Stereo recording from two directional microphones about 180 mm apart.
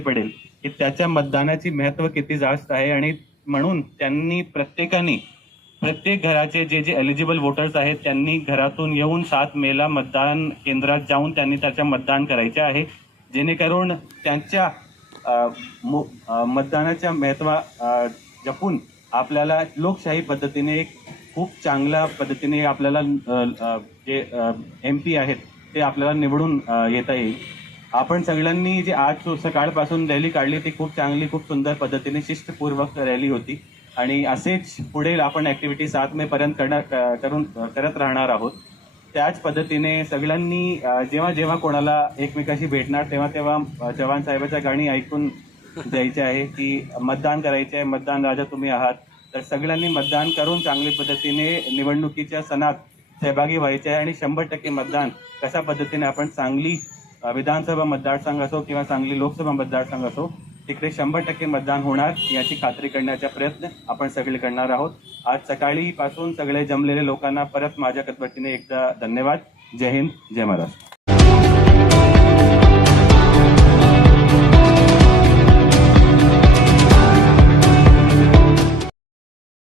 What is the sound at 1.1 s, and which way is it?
A man's voice, 40° left (ahead or behind).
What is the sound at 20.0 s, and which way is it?
A man's voice, 25° left (ahead or behind).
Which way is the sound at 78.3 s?
Centre (ahead or behind).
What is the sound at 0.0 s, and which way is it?
A man's voice, 20° left (ahead or behind).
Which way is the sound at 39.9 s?
20° left (ahead or behind).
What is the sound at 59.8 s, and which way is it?
Speech, 30° left (ahead or behind).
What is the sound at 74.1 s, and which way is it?
Music, centre (ahead or behind).